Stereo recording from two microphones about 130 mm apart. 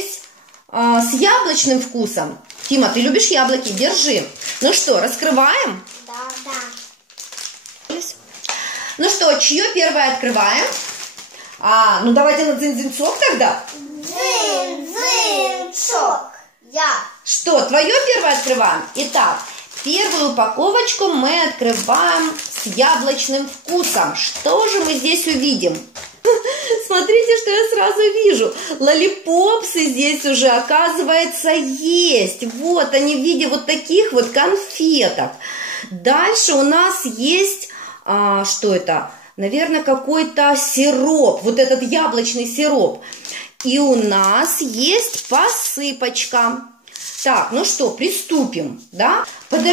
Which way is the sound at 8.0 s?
75° right (ahead or behind).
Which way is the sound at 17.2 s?
90° right.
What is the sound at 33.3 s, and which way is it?
Speech, 90° right.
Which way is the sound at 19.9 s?
65° right (ahead or behind).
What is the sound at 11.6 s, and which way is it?
A woman's voice, 75° right (ahead or behind).